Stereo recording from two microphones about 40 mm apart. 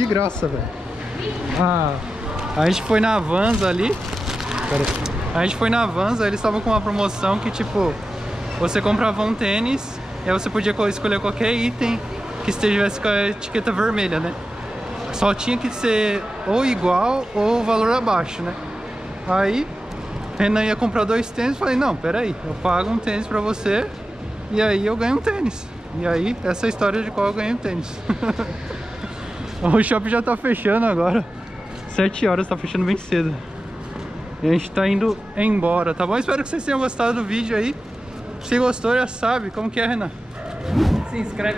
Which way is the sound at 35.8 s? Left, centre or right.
Right.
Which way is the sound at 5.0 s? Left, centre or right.
Right.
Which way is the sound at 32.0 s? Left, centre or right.
Centre.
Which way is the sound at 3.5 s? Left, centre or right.
Right.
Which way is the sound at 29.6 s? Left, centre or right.
Right.